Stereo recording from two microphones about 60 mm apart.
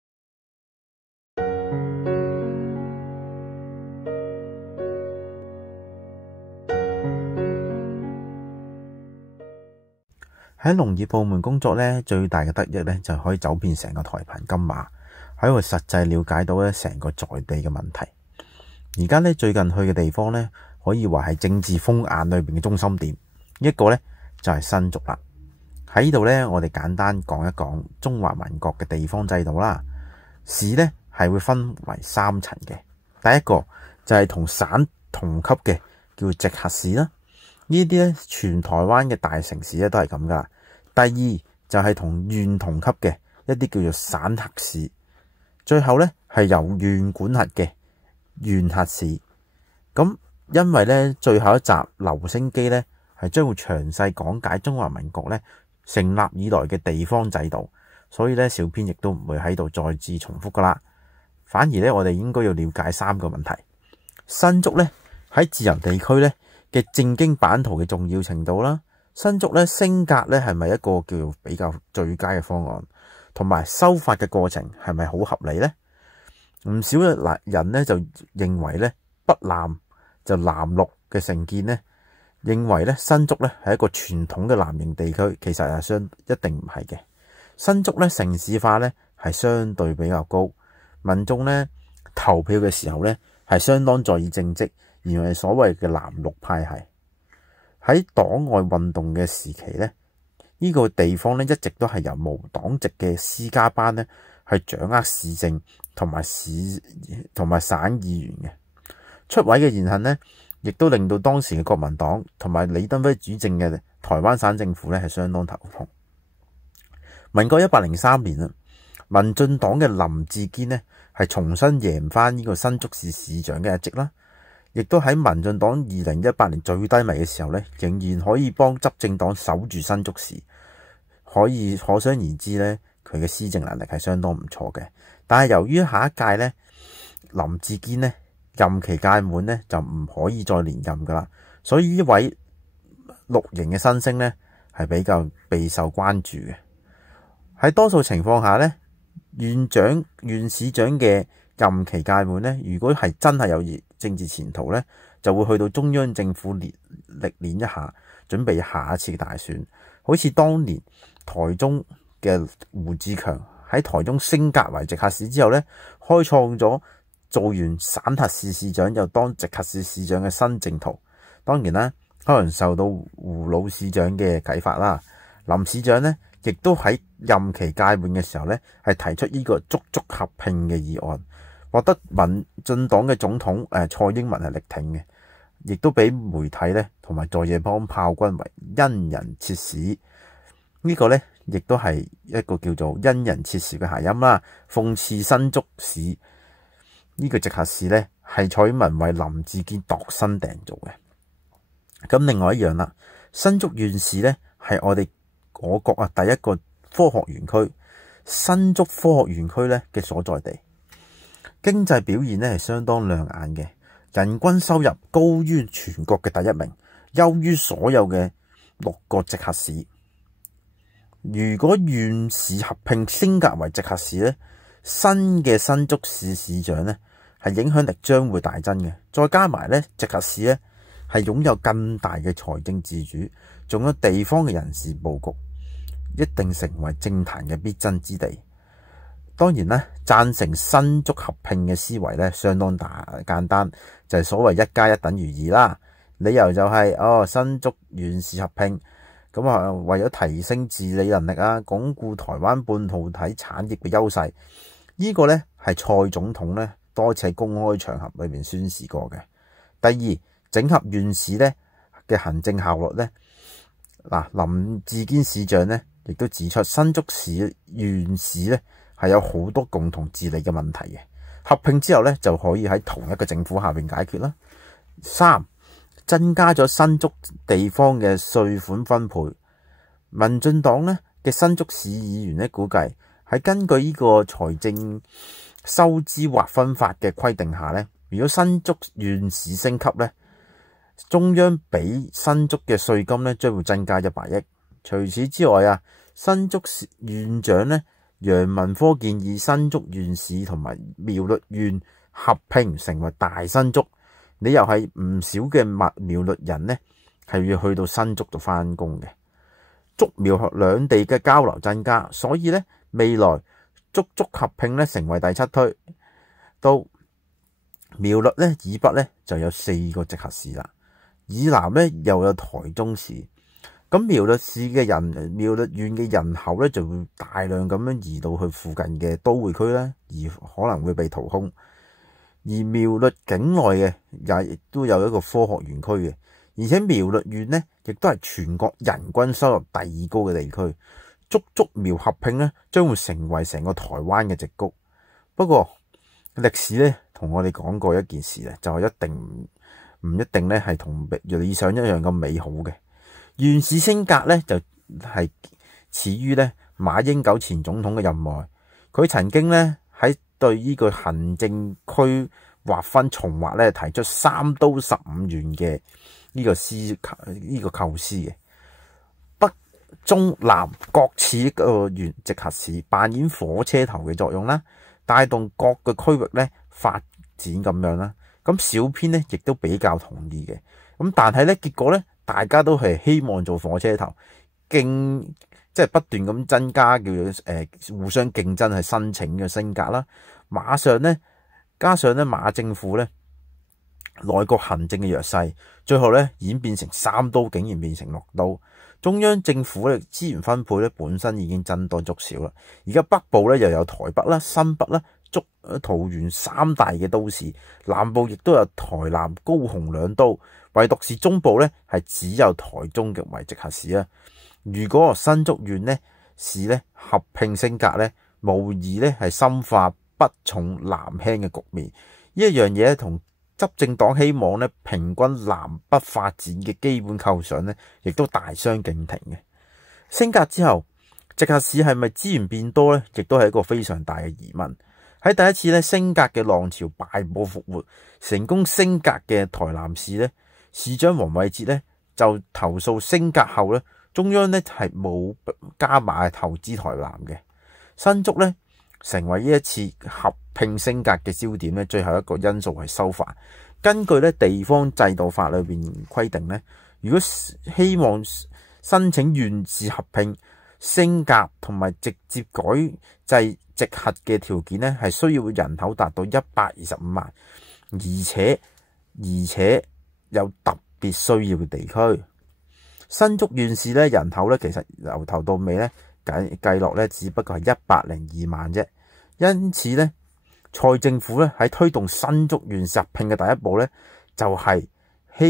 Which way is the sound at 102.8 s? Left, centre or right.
Left.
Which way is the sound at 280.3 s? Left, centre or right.
Left.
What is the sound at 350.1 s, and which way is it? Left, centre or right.
Speech, left.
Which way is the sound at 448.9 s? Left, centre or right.
Left.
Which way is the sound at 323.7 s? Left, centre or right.
Left.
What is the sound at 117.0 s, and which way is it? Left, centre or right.
Speech, left.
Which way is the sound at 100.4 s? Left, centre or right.
Left.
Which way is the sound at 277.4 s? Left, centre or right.
Left.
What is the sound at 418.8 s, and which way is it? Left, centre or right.
Speech, left.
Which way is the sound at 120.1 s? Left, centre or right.
Left.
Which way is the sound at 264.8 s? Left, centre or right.
Left.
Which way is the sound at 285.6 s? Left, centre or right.
Left.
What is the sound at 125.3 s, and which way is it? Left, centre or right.
Speech, left.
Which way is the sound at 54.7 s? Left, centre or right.
Left.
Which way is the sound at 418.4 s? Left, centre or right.
Left.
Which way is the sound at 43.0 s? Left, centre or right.
Left.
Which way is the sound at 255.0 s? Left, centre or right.
Left.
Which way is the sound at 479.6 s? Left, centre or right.
Left.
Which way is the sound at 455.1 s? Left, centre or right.
Left.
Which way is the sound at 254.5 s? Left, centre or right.
Left.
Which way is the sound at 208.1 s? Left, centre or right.
Left.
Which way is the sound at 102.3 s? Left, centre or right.
Left.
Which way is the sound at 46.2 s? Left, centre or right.
Left.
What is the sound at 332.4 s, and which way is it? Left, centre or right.
Speech, left.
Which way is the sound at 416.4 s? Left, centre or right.
Left.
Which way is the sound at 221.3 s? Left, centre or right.
Left.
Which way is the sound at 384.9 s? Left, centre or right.
Left.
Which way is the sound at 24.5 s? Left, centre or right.
Left.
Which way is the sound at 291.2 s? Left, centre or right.
Left.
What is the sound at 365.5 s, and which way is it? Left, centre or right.
Speech, left.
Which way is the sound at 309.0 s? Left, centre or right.
Left.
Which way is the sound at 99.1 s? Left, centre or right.
Left.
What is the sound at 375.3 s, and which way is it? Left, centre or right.
Speech, left.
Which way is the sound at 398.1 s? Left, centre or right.
Left.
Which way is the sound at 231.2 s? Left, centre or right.
Left.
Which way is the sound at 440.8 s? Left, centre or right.
Left.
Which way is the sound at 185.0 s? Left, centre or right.
Left.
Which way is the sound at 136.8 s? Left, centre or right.
Left.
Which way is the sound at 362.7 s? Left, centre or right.
Left.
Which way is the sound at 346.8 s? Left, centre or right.
Left.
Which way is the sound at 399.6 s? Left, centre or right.
Left.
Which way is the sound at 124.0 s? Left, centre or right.
Left.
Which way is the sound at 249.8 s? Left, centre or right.
Left.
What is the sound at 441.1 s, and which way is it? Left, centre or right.
Speech, centre.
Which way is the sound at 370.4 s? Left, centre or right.
Left.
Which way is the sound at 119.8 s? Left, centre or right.
Left.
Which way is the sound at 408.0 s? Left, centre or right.
Left.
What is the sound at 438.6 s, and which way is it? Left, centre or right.
Speech, left.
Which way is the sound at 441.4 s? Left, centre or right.
Left.